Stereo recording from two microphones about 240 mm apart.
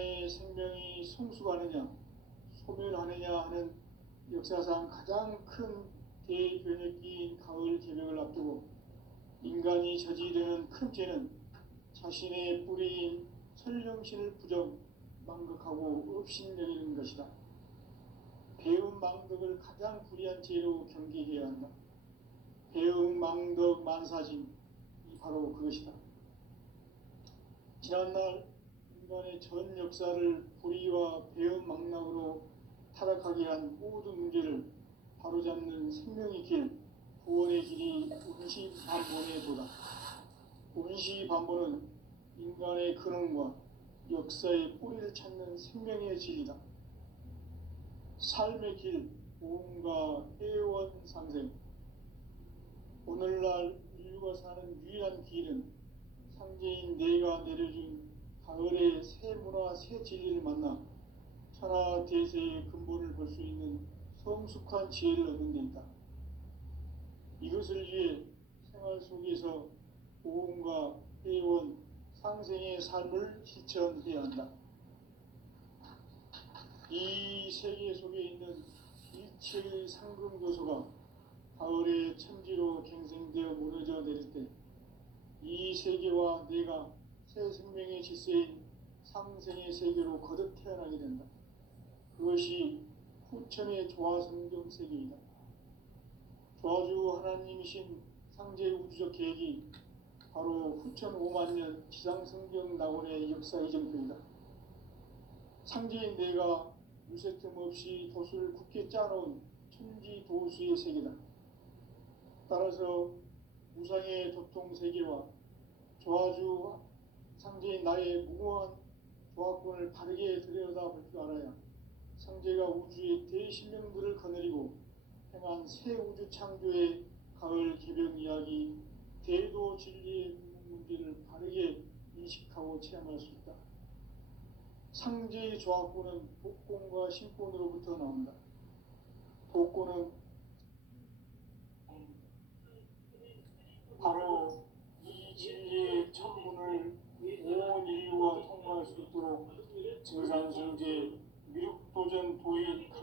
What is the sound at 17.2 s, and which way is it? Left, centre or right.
Speech, right.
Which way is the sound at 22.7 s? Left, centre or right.
Right.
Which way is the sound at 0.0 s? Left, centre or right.
Right.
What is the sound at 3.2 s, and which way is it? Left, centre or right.
Speech, right.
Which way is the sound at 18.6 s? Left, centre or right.
Right.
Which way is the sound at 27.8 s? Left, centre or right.
Right.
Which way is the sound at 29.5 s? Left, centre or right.
Right.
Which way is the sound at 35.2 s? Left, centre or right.
Right.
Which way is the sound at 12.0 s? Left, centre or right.
Right.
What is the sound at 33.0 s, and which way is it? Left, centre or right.
Speech, right.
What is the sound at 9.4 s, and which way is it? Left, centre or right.
Speech, right.